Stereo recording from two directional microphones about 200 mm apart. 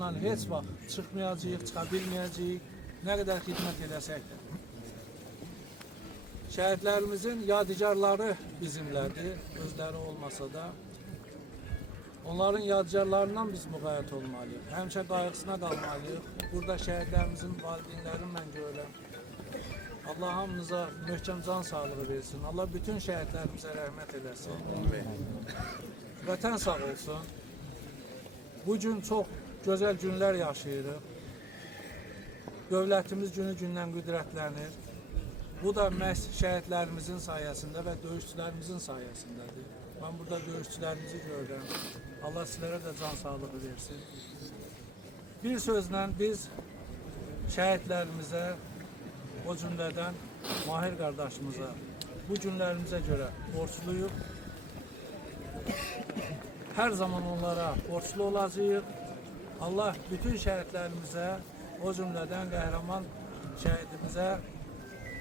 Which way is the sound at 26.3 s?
15° right (ahead or behind).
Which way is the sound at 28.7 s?
15° right (ahead or behind).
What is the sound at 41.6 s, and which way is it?
Speech, 5° right (ahead or behind).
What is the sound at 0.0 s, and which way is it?
Speech, 20° right (ahead or behind).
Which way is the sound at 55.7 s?
40° left (ahead or behind).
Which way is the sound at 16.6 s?
20° right (ahead or behind).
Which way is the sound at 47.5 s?
15° right (ahead or behind).